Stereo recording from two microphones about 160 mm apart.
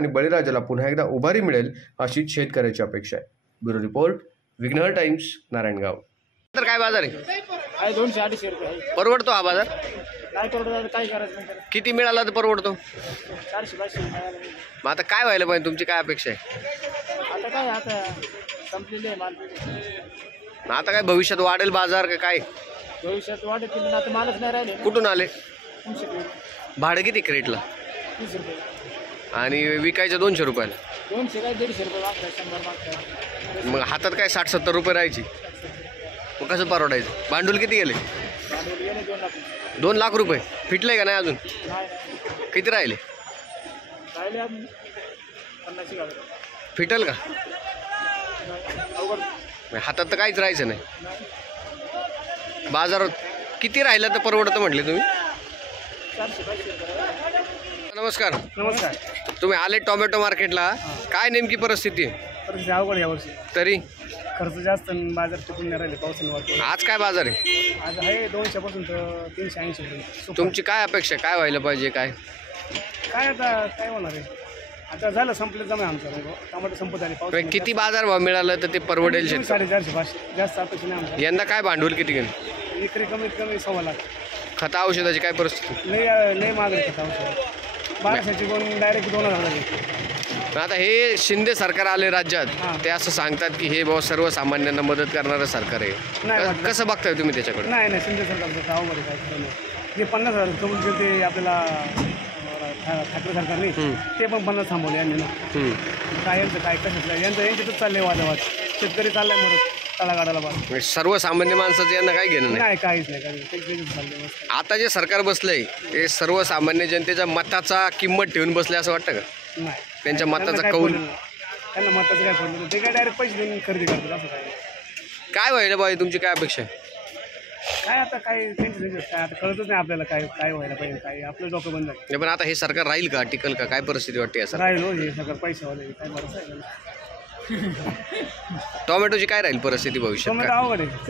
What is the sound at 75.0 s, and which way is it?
A man's voice, 25° left (ahead or behind).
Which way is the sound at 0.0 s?
20° right (ahead or behind).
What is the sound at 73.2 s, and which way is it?
A man's voice, 25° left (ahead or behind).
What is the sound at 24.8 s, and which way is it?
A man's voice, 15° left (ahead or behind).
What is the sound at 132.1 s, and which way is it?
A man's voice, centre (ahead or behind).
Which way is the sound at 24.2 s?
30° left (ahead or behind).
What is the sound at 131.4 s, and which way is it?
Speech, 25° left (ahead or behind).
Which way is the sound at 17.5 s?
30° left (ahead or behind).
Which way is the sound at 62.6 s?
20° left (ahead or behind).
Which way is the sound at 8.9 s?
10° left (ahead or behind).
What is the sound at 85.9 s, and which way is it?
A man's voice, 25° left (ahead or behind).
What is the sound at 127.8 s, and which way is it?
Speech, 25° left (ahead or behind).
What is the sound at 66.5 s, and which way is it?
Speech, centre (ahead or behind).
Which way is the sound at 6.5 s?
10° left (ahead or behind).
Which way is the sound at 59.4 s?
Centre (ahead or behind).